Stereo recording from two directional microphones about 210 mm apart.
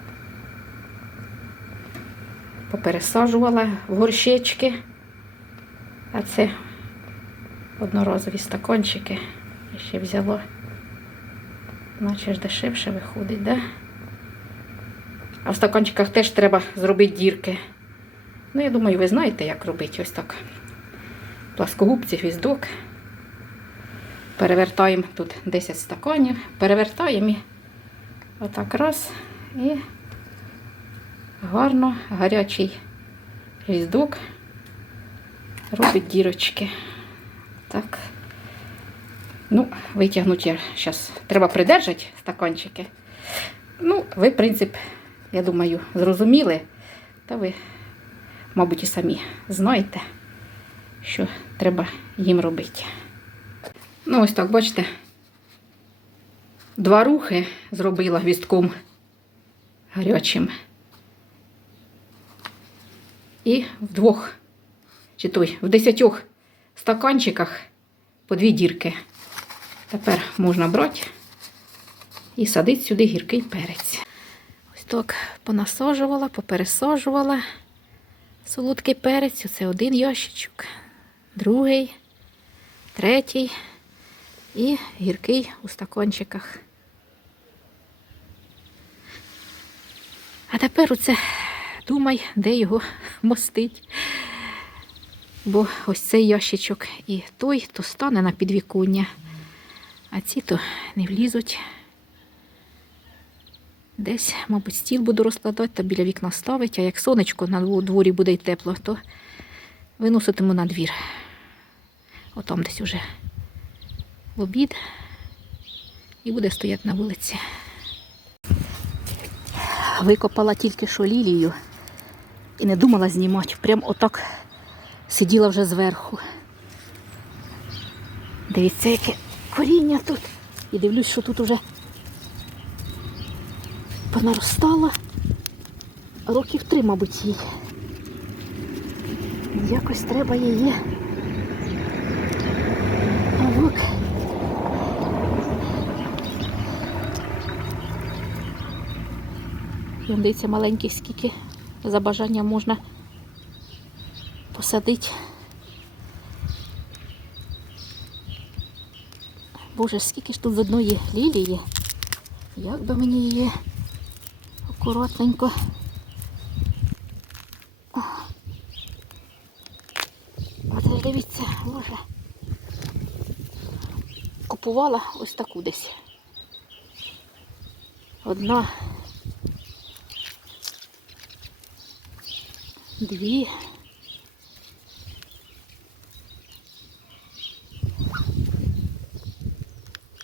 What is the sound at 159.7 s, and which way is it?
Speech, 20° right (ahead or behind).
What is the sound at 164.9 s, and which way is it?
Speech, 15° right (ahead or behind).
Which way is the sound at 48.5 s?
10° right (ahead or behind).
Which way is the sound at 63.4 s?
Centre (ahead or behind).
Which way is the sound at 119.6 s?
15° right (ahead or behind).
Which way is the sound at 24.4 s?
5° right (ahead or behind).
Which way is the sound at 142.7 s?
60° right (ahead or behind).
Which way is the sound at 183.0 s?
25° right (ahead or behind).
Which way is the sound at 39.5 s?
5° right (ahead or behind).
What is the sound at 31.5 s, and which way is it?
Speech, centre (ahead or behind).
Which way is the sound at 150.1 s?
25° right (ahead or behind).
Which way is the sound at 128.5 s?
10° right (ahead or behind).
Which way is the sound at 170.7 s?
20° right (ahead or behind).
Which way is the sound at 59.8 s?
Centre (ahead or behind).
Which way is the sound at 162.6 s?
20° right (ahead or behind).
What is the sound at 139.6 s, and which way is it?
Speech, 15° right (ahead or behind).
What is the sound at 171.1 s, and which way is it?
Speech, 25° right (ahead or behind).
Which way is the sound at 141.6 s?
55° right (ahead or behind).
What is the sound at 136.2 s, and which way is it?
Speech, 20° right (ahead or behind).